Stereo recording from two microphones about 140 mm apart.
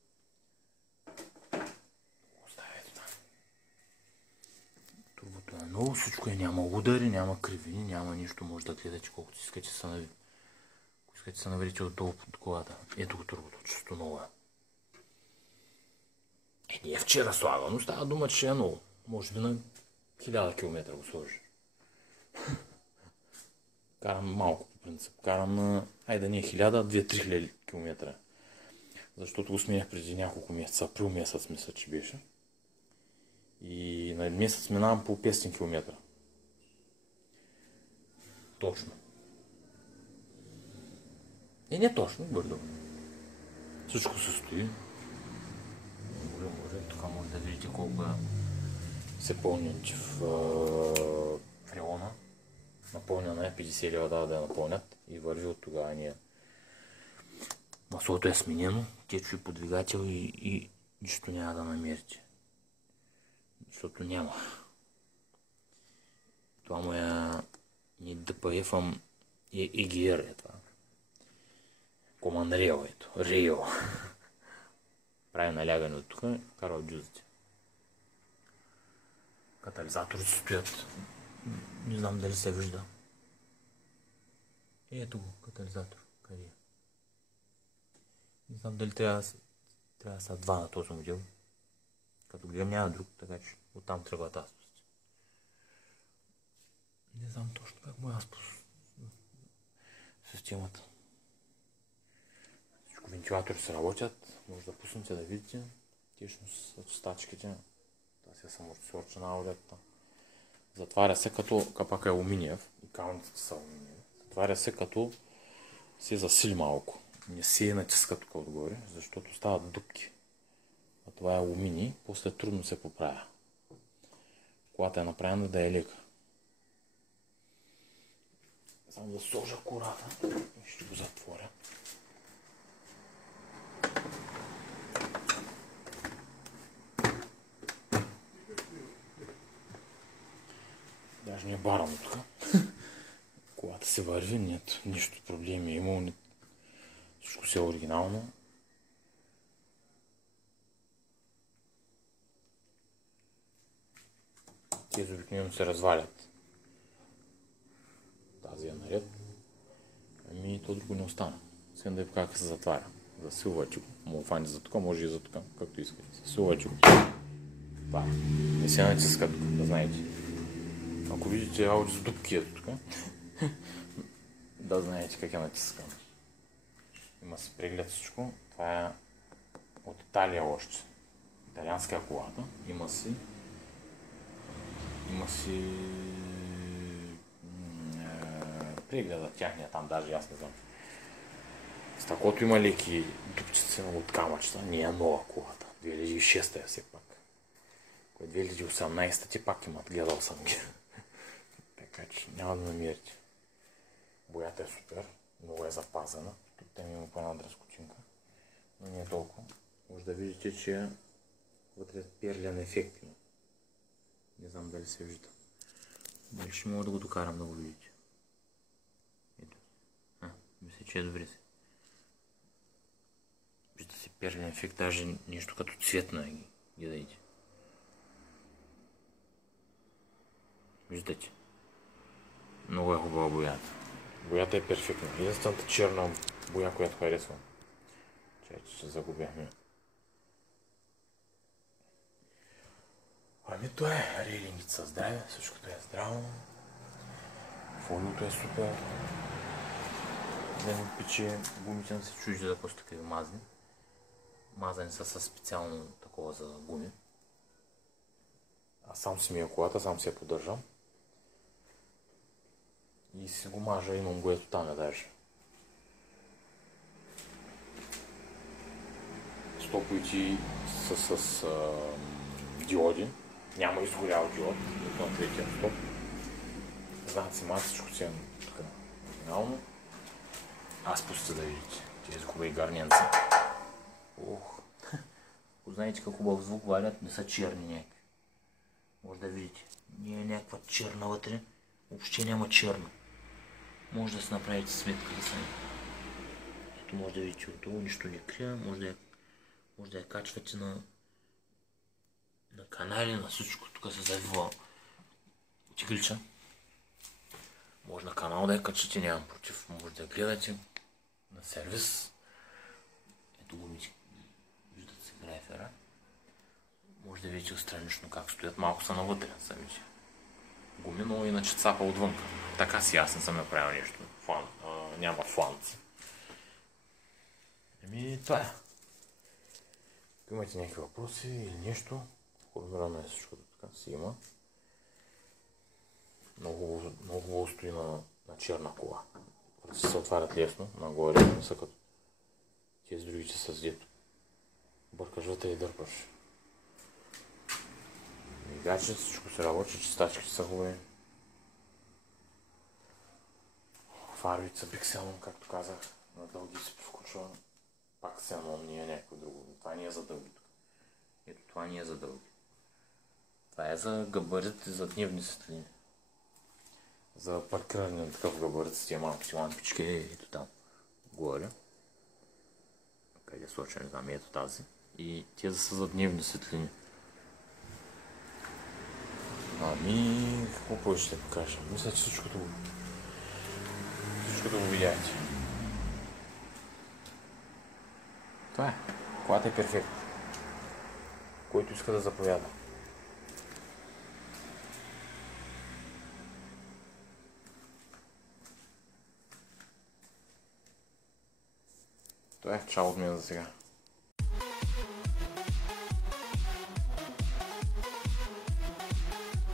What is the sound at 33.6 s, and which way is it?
Speech, 30° right (ahead or behind).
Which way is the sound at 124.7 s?
70° right (ahead or behind).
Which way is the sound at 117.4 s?
25° right (ahead or behind).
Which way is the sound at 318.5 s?
5° right (ahead or behind).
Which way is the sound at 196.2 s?
10° right (ahead or behind).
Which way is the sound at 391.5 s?
Centre (ahead or behind).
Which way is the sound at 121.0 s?
40° right (ahead or behind).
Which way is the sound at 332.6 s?
25° right (ahead or behind).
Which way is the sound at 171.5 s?
Centre (ahead or behind).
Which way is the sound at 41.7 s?
30° right (ahead or behind).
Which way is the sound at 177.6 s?
5° right (ahead or behind).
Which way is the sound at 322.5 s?
15° right (ahead or behind).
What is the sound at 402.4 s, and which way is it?
Speech, 10° left (ahead or behind).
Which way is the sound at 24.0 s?
50° right (ahead or behind).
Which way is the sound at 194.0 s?
15° right (ahead or behind).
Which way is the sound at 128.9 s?
60° right (ahead or behind).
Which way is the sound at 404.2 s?
Centre (ahead or behind).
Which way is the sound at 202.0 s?
25° right (ahead or behind).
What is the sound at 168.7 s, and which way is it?
Speech, 25° right (ahead or behind).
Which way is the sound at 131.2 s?
60° right (ahead or behind).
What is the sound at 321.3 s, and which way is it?
Speech, centre (ahead or behind).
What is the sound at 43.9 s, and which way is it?
Speech, 35° right (ahead or behind).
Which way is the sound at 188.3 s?
10° right (ahead or behind).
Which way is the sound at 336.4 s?
20° right (ahead or behind).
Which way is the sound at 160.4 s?
40° right (ahead or behind).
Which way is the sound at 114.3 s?
30° right (ahead or behind).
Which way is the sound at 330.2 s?
15° right (ahead or behind).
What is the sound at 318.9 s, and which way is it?
Speech, 10° right (ahead or behind).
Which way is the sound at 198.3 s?
25° right (ahead or behind).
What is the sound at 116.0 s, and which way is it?
Speech, 50° right (ahead or behind).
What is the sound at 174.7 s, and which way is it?
Speech, 20° right (ahead or behind).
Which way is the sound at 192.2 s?
10° right (ahead or behind).